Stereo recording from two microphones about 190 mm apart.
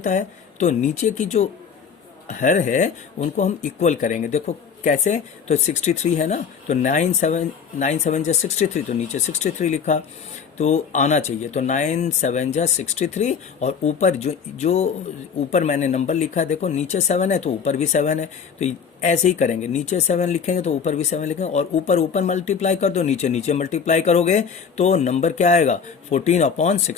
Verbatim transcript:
है तो नीचे की जो हर है उनको हम इक्वल करेंगे। देखो कैसे, तो सिक्सटी थ्री है ना, तो नाइन सेवन नाइन सेवन जा सिक्सटी थ्री, तो नीचे सिक्सटी थ्री लिखा तो आना चाहिए, तो नाइन सेवन जा सिक्सटी थ्री और ऊपर जो जो ऊपर मैंने नंबर लिखा है, देखो नीचे सेवन है तो ऊपर भी सेवन है, तो ऐसे ही करेंगे, नीचे सेवन लिखेंगे तो ऊपर भी सेवन लिखेंगे और ऊपर ऊपर मल्टीप्लाई कर दो, नीचे नीचे मल्टीप्लाई करोगे तो नंबर क्या आएगा फोर्टीन अपॉन सिक्स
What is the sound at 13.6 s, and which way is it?
Speech, 35° left (ahead or behind).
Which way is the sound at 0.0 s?
40° left (ahead or behind).